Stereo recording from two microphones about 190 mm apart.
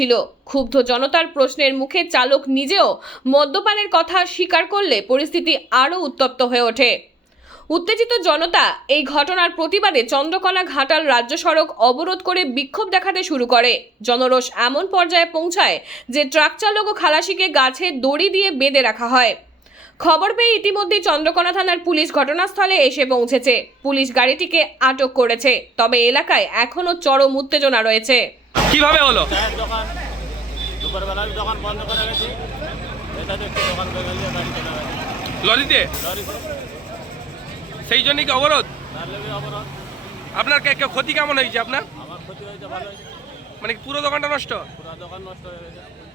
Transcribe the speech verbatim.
ছিল। ক্ষুব্ধ জনতার প্রশ্নের মুখে চালক নিজেও মদ্যপানের কথা স্বীকার করলে পরিস্থিতি আরও উত্তপ্ত হয়ে ওঠে। উত্তেজিত জনতা এই ঘটনার প্রতিবাদে চন্দ্রকোনা ঘাটাল রাজ্য সড়ক অবরোধ করে বিক্ষোভ দেখাতে শুরু করে। জনরোষ এমন পর্যায়ে পৌঁছায় যে ট্রাক চালক ও খালাসিকে গাছে দড়ি দিয়ে বেঁধে রাখা হয়। খবর পেয়ে ইতিমধ্যেই চন্দ্রকোনা থানার পুলিশ ঘটনাস্থলে এসে পৌঁছেছে। পুলিশ গাড়িটিকে আটক করেছে, তবে এলাকায় এখনো চরম উত্তেজনা রয়েছে। কিভাবে হলো? দুপুরবেলা দোকান বন্ধ করে গেছে, এটা দেখতে দোকান করে গেছে, গাড়ি চলে গেছে লরিতে লরিতে সেই জন্যই কি অবরোধ? তার লাগি অবরোধ। আপনার কে কে ক্ষতি কেমন হয়েছে? আপনার? আমার ক্ষতি হয়েছে ভালো হয়েছে। মানে পুরো দোকানটা নষ্ট? পুরো দোকান নষ্ট হয়ে গেছে।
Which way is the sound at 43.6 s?
15° left (ahead or behind).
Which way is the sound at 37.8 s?
5° left (ahead or behind).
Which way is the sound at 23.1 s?
5° right (ahead or behind).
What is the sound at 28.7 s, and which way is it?
Speech, 5° left (ahead or behind).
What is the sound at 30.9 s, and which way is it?
Speech, 35° left (ahead or behind).